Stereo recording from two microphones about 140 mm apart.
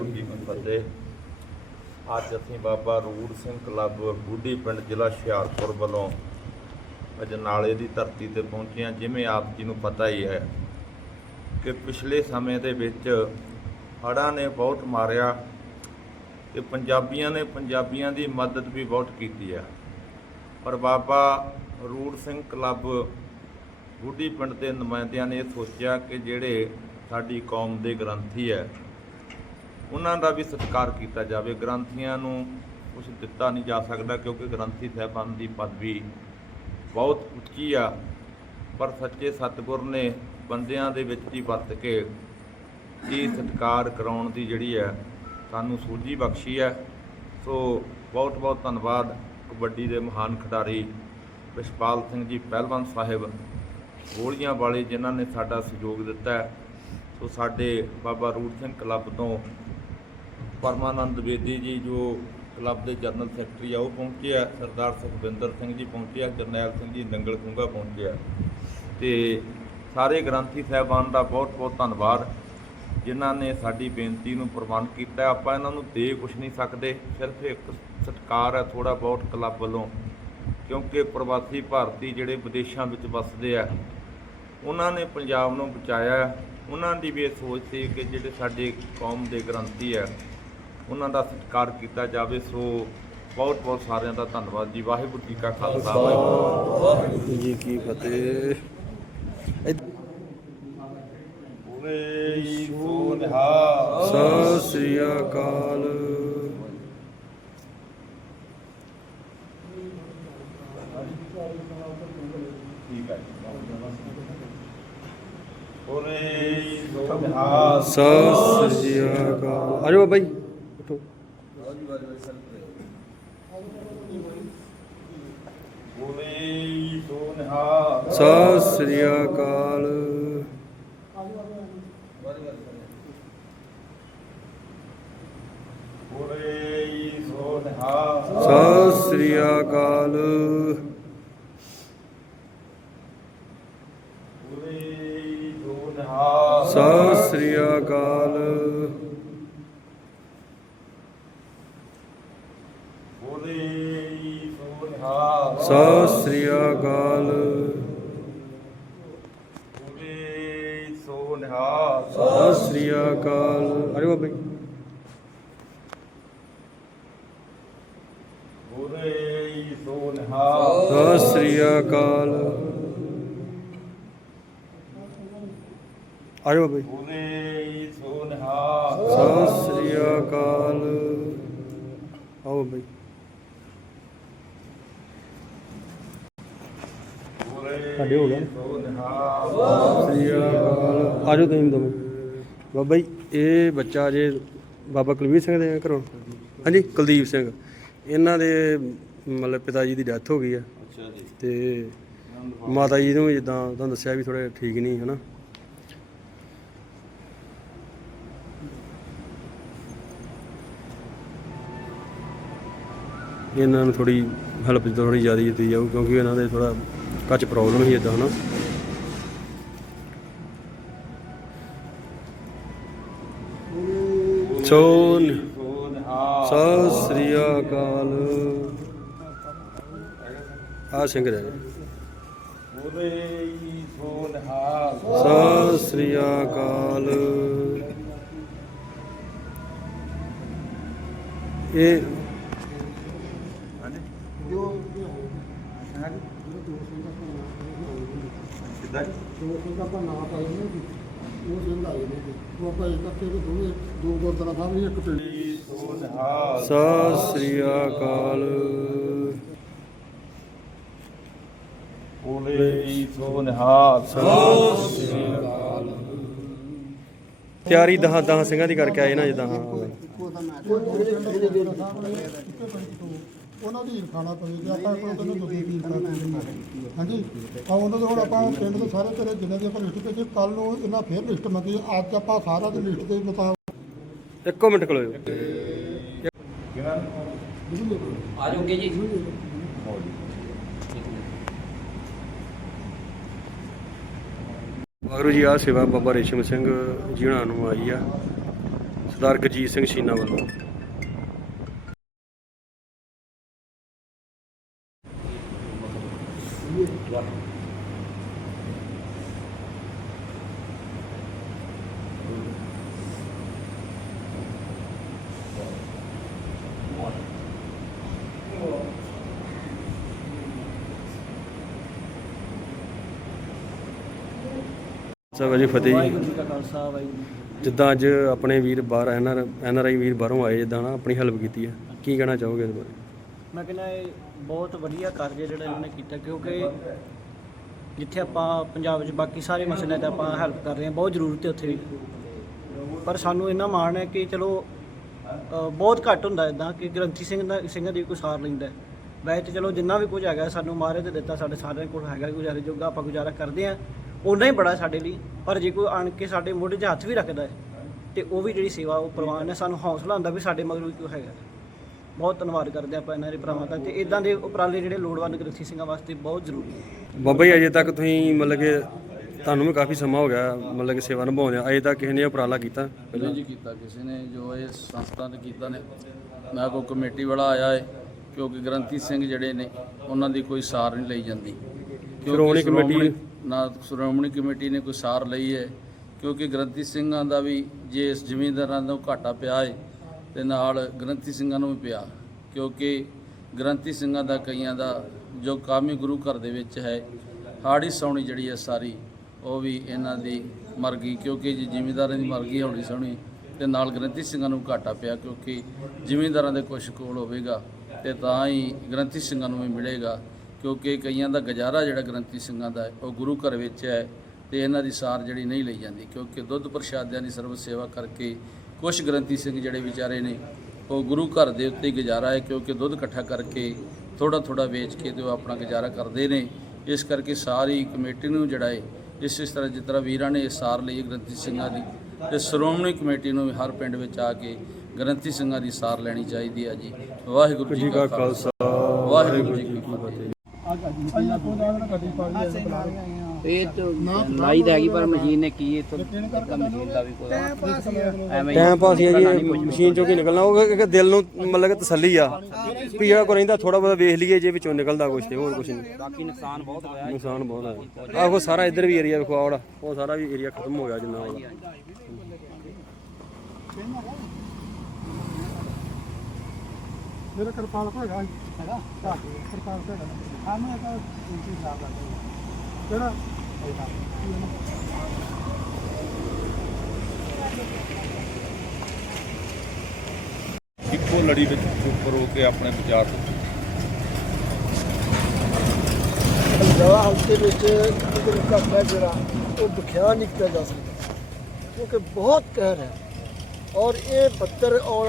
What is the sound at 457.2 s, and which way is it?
A man's voice, 10° left (ahead or behind).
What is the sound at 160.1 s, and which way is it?
Mantra, centre (ahead or behind).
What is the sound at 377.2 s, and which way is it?
A man's voice, centre (ahead or behind).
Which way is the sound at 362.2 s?
5° right (ahead or behind).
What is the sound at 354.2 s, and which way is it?
A man's voice, 5° right (ahead or behind).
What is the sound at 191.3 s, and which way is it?
A man's voice, 10° left (ahead or behind).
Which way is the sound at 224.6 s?
10° right (ahead or behind).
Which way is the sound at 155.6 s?
10° right (ahead or behind).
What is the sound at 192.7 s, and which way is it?
A man's voice, 5° left (ahead or behind).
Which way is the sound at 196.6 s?
25° right (ahead or behind).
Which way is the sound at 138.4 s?
10° right (ahead or behind).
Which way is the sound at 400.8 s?
5° right (ahead or behind).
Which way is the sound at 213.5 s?
10° right (ahead or behind).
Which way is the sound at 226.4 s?
5° left (ahead or behind).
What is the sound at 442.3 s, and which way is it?
Speech, 30° right (ahead or behind).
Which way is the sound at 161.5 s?
20° left (ahead or behind).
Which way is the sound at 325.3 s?
10° right (ahead or behind).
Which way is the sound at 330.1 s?
10° right (ahead or behind).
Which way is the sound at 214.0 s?
Centre (ahead or behind).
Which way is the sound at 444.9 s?
30° right (ahead or behind).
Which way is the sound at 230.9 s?
10° right (ahead or behind).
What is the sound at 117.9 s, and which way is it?
Mantra, 5° right (ahead or behind).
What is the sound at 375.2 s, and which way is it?
A man's voice, centre (ahead or behind).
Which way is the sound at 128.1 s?
10° right (ahead or behind).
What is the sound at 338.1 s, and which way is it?
A man's voice, centre (ahead or behind).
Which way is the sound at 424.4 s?
Centre (ahead or behind).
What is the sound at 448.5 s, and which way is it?
A man's voice, 30° left (ahead or behind).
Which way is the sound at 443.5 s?
65° right (ahead or behind).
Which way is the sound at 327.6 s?
10° right (ahead or behind).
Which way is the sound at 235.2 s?
5° right (ahead or behind).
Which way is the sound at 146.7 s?
10° right (ahead or behind).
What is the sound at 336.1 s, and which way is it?
A man's voice, centre (ahead or behind).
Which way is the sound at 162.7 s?
5° right (ahead or behind).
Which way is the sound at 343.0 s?
10° right (ahead or behind).